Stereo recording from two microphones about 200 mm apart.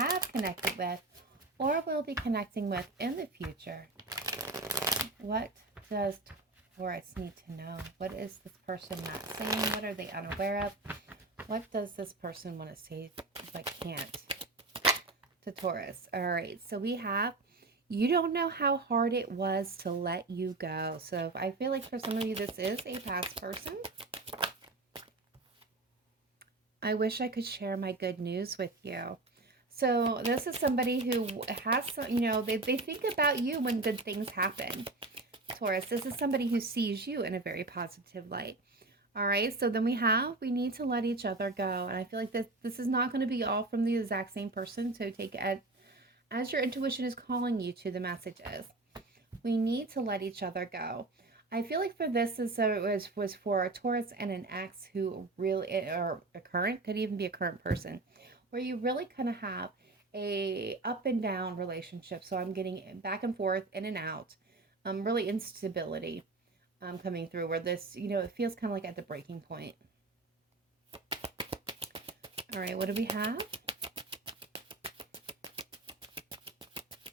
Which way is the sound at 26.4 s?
50° right (ahead or behind).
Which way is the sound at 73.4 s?
25° right (ahead or behind).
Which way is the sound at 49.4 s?
55° right (ahead or behind).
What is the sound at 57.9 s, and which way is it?
Speech, 50° right (ahead or behind).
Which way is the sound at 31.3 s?
55° right (ahead or behind).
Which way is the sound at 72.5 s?
55° right (ahead or behind).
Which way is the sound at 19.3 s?
50° right (ahead or behind).